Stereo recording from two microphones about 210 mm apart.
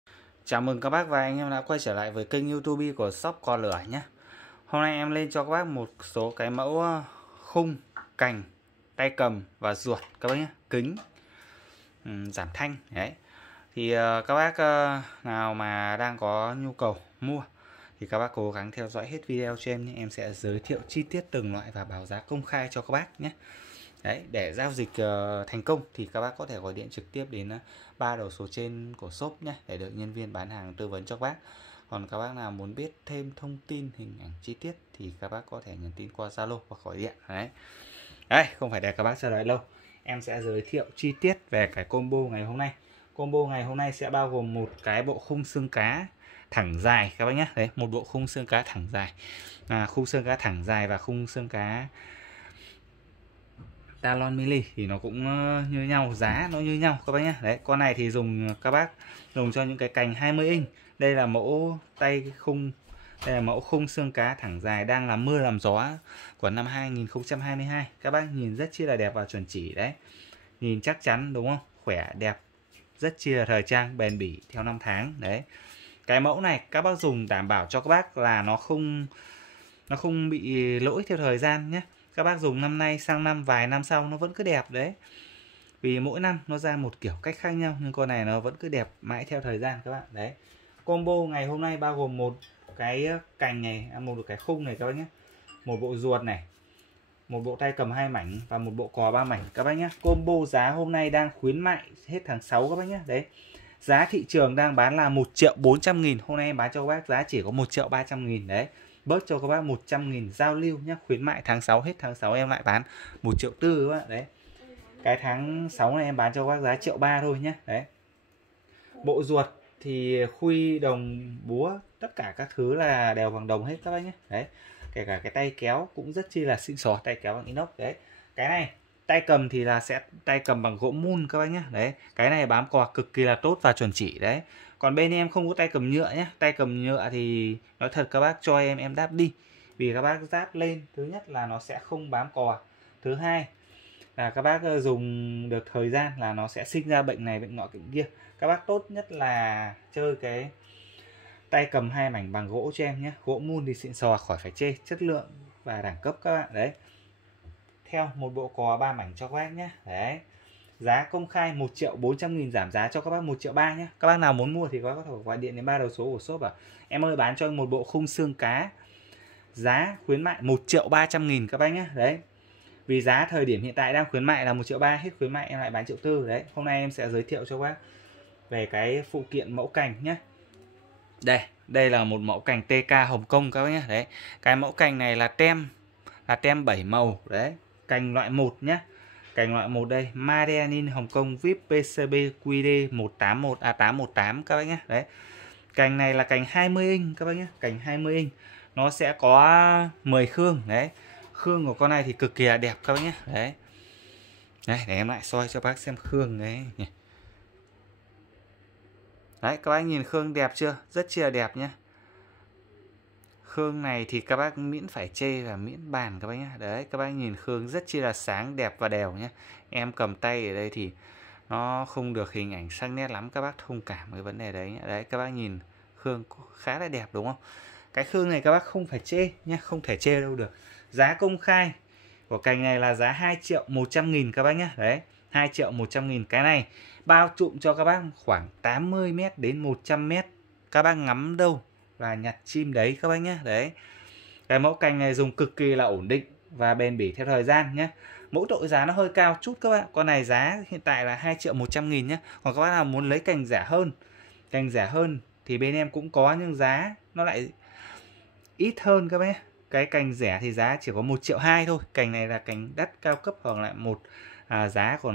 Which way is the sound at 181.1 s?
50° right (ahead or behind).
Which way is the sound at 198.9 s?
50° right (ahead or behind).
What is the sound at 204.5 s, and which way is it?
Speech, 50° right (ahead or behind).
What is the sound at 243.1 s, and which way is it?
Speech, 55° right (ahead or behind).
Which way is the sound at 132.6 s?
50° right (ahead or behind).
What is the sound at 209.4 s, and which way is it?
Speech, 15° right (ahead or behind).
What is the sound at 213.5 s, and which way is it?
Speech, 10° right (ahead or behind).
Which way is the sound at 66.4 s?
55° right (ahead or behind).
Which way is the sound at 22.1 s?
45° right (ahead or behind).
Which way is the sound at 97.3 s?
40° right (ahead or behind).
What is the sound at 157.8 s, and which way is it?
Speech, 35° right (ahead or behind).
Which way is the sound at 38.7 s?
50° right (ahead or behind).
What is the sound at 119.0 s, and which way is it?
Speech, 35° right (ahead or behind).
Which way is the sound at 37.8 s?
10° left (ahead or behind).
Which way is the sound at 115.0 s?
40° right (ahead or behind).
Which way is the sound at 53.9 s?
45° right (ahead or behind).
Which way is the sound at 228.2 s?
55° right (ahead or behind).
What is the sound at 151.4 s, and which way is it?
Speech, 45° right (ahead or behind).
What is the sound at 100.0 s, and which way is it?
Speech, 35° right (ahead or behind).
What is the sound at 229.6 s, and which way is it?
Speech, 35° right (ahead or behind).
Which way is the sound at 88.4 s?
50° right (ahead or behind).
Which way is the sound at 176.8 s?
45° right (ahead or behind).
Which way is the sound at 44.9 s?
55° right (ahead or behind).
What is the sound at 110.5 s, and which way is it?
Speech, 45° right (ahead or behind).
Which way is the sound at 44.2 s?
40° right (ahead or behind).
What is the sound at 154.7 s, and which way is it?
Speech, 45° right (ahead or behind).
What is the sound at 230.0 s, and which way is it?
Speech, 55° right (ahead or behind).